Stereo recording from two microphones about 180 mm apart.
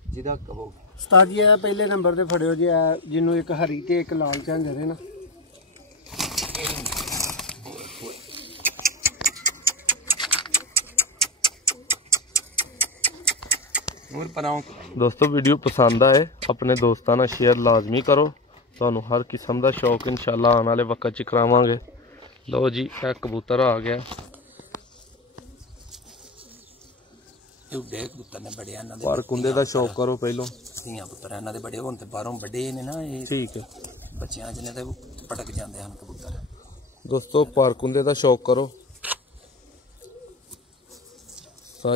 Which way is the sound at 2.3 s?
90° left.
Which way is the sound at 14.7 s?
35° left (ahead or behind).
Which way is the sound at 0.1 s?
40° right (ahead or behind).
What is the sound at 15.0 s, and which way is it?
Speech, 15° left (ahead or behind).